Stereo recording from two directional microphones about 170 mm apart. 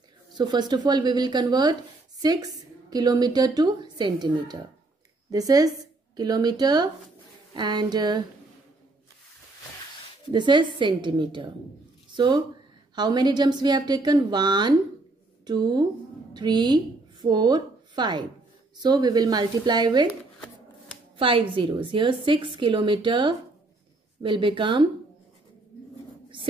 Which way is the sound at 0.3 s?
25° right (ahead or behind).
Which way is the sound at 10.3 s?
25° right (ahead or behind).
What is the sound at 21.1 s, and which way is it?
A woman's voice, 30° right (ahead or behind).